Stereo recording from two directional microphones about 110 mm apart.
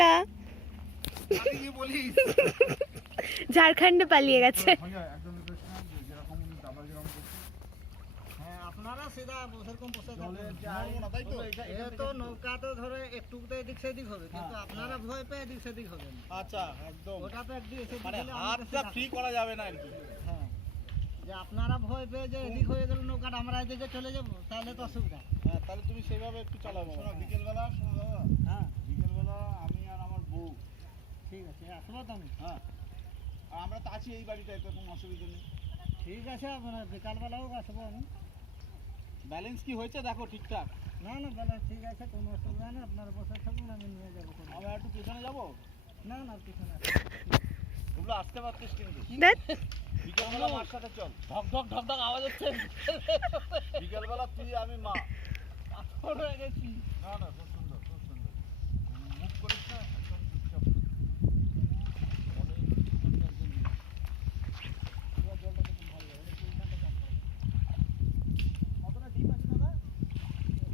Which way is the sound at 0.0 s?
Centre (ahead or behind).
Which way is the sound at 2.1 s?
25° right (ahead or behind).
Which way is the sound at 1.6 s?
10° left (ahead or behind).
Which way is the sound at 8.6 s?
15° left (ahead or behind).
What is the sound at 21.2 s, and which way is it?
Speech, centre (ahead or behind).